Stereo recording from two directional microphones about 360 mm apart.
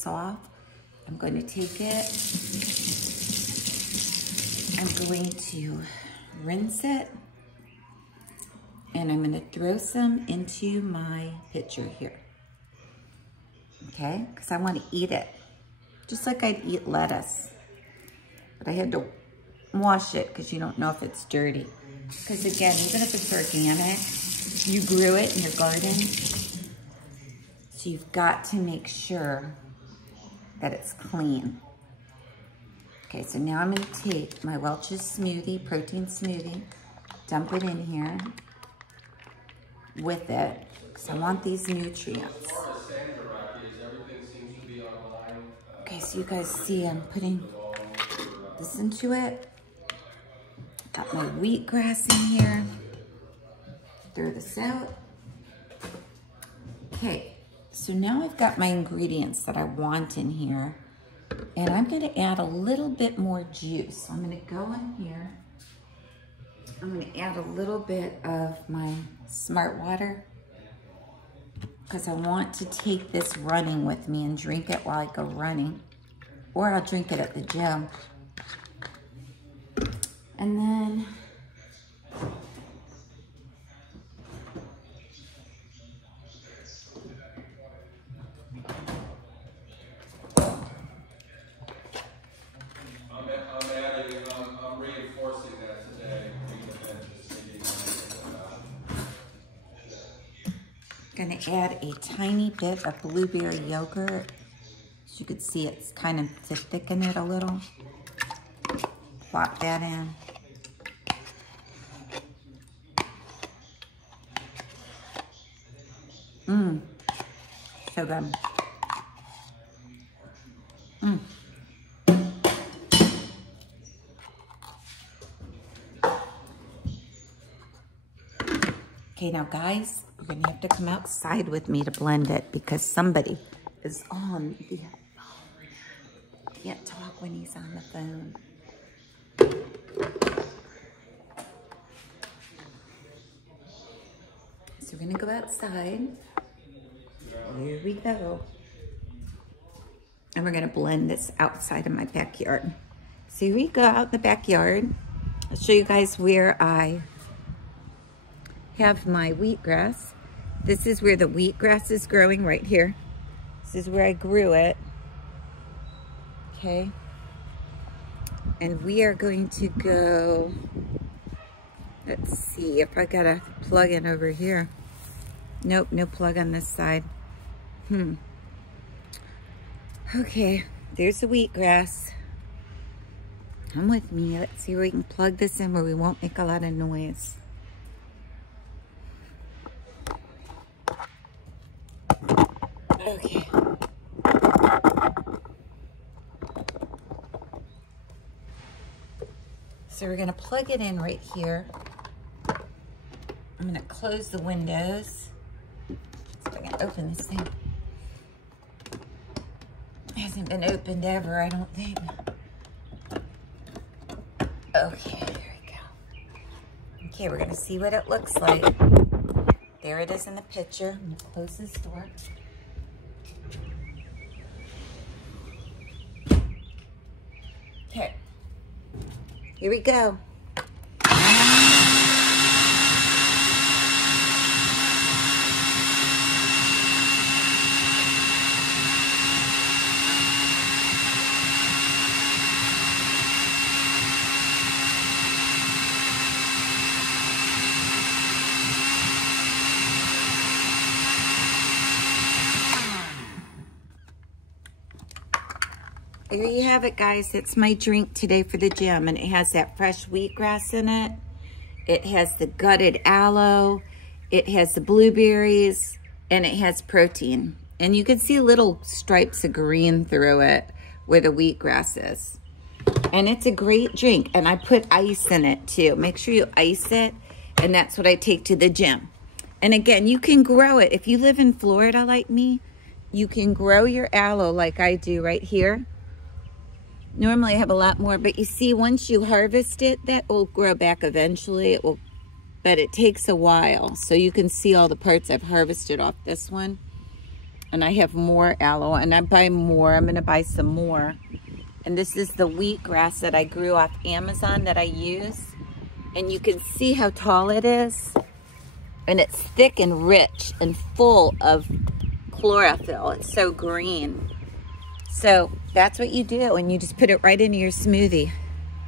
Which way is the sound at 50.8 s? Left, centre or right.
Centre.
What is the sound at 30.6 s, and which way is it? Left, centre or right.
A woman's voice, centre.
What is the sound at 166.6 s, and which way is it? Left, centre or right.
Speech, left.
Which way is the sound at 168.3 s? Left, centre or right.
Left.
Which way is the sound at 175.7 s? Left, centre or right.
Left.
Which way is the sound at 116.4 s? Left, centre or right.
Centre.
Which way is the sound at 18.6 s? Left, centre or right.
Centre.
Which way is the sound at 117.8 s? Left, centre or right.
Centre.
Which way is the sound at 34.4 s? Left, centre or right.
Centre.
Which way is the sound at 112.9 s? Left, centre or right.
Centre.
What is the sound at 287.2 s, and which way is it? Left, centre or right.
Speech, centre.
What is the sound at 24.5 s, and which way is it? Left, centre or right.
Water tap, centre.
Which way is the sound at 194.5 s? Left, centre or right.
Left.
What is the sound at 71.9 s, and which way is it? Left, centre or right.
Speech, centre.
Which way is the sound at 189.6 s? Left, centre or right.
Left.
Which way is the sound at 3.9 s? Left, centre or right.
Centre.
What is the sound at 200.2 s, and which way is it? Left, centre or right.
Speech, centre.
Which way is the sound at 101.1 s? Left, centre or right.
Left.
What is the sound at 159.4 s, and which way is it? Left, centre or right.
Speech, left.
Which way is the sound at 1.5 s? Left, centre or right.
Left.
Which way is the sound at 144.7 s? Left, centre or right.
Left.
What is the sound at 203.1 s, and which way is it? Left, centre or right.
Speech, centre.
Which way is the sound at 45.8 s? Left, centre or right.
Centre.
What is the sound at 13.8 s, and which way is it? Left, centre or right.
A woman's voice, centre.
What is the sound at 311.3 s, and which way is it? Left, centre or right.
Speech, centre.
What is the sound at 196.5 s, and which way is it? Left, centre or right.
Clip-clop, left.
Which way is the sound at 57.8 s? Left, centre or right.
Centre.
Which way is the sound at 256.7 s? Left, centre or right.
Left.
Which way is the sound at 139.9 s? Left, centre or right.
Centre.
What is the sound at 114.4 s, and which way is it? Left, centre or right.
Chopping, centre.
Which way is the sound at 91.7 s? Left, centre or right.
Centre.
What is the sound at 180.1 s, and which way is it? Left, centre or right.
Speech, left.